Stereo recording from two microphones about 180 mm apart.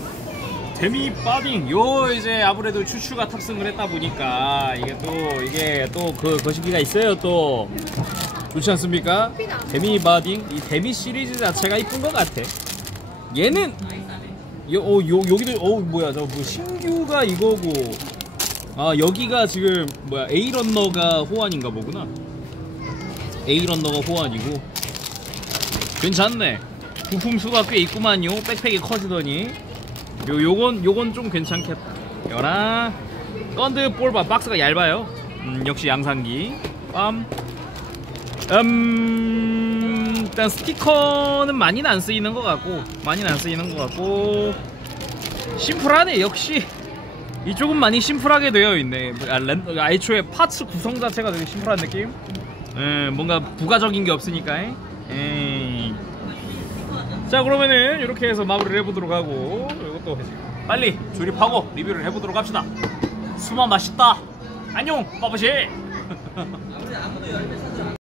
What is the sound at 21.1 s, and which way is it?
Speech, 35° left (ahead or behind).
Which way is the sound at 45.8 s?
Centre (ahead or behind).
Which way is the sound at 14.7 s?
25° left (ahead or behind).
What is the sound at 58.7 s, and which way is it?
Speech, 15° left (ahead or behind).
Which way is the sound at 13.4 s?
25° left (ahead or behind).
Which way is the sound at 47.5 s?
25° left (ahead or behind).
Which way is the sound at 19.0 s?
25° left (ahead or behind).